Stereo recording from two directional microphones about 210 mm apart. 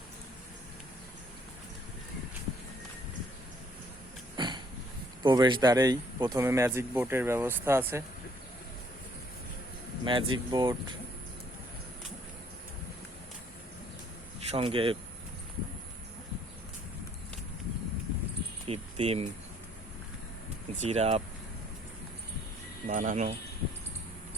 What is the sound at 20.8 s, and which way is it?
Speech, 30° right (ahead or behind).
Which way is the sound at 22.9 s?
40° right (ahead or behind).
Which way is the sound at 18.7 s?
30° right (ahead or behind).